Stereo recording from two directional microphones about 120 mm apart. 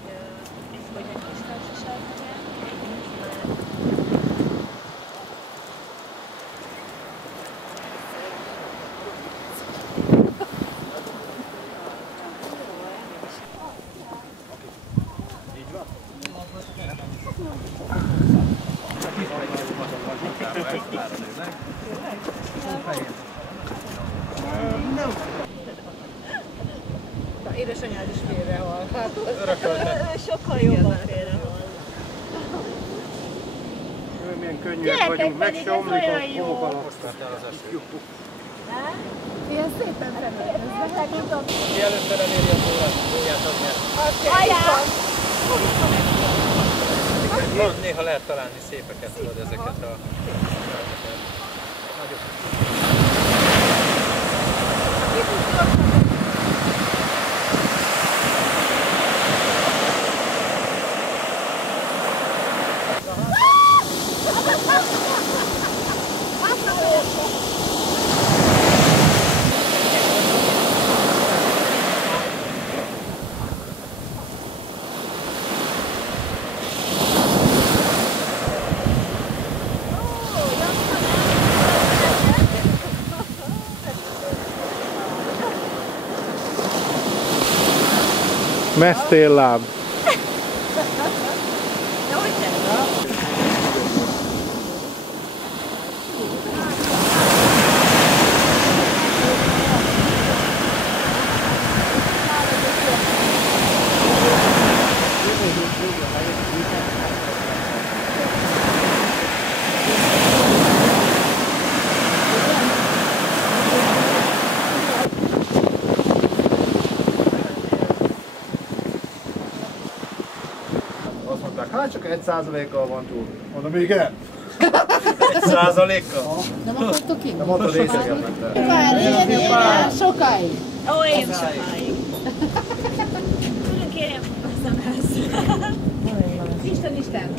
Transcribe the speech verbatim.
vagy egy kis társaság legyen, édesanyád is félrehal. Hát sokkal jobban félrehal. Milyen könnyűek vagyunk, megsomlik a homok alatt. Ilyen szépen felelőzve. Ki először eléri a órát, tudjátok nyert. Aján! Néha lehet találni szépeket, tudod, ezeket a... Mesztélláb. Hát csak egy százalékkal van túl. Mondom, igen? Egy százalékkal? Nem akartok ki? Nem mondta részegen ment el. Sokáig. Ó, én sokáig. Tudunk kérjem a szemhez. Isten, Isten.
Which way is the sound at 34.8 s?
5° right (ahead or behind).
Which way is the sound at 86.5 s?
45° right (ahead or behind).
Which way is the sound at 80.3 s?
45° right (ahead or behind).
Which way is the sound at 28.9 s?
Centre (ahead or behind).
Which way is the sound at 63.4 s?
35° left (ahead or behind).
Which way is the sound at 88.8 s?
20° left (ahead or behind).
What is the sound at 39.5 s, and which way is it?
Speech, 30° right (ahead or behind).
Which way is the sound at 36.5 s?
25° right (ahead or behind).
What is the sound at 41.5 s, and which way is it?
Speech, 50° right (ahead or behind).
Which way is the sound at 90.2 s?
45° right (ahead or behind).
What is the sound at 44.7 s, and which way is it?
Waterfall, 45° right (ahead or behind).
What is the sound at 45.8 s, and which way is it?
Waves, 45° right (ahead or behind).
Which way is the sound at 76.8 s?
45° right (ahead or behind).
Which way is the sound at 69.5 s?
45° right (ahead or behind).